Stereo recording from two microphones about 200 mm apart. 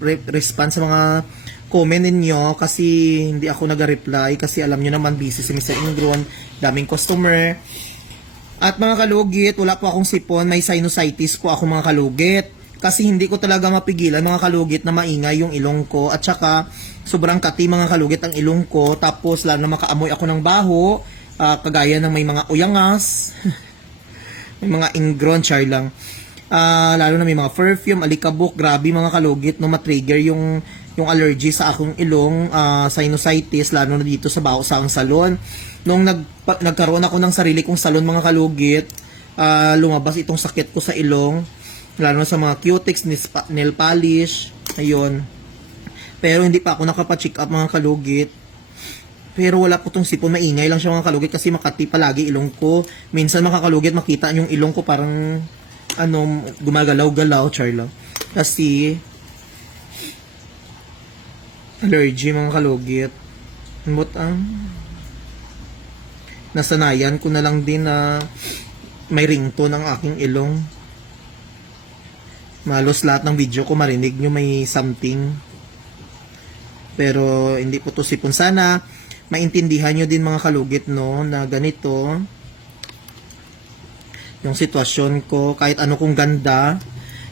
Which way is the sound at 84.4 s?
60° right (ahead or behind).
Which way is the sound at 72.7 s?
60° right (ahead or behind).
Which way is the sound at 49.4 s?
60° right (ahead or behind).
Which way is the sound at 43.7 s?
55° right (ahead or behind).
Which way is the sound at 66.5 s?
60° right (ahead or behind).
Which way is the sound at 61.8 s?
60° right (ahead or behind).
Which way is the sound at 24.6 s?
50° right (ahead or behind).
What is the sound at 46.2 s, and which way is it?
Speech, 60° right (ahead or behind).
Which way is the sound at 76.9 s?
60° right (ahead or behind).